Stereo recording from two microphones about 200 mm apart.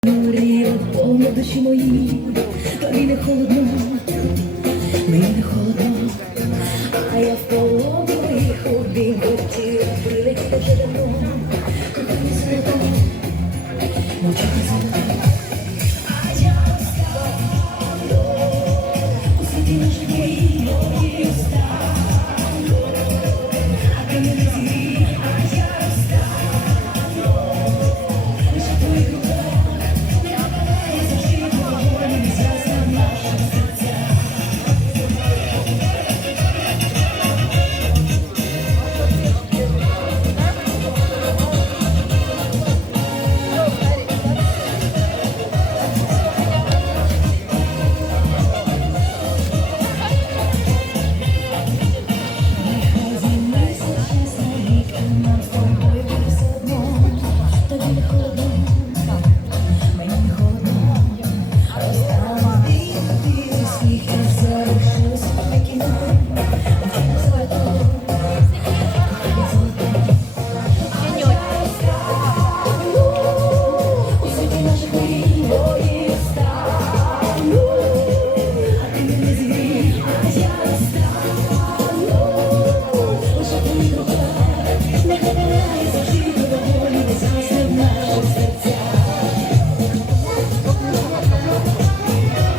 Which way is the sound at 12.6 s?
50° right (ahead or behind).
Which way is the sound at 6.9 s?
50° right (ahead or behind).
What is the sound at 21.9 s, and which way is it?
Music, 40° right (ahead or behind).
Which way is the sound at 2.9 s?
50° right (ahead or behind).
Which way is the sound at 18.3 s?
40° right (ahead or behind).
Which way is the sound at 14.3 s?
50° right (ahead or behind).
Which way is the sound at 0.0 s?
55° right (ahead or behind).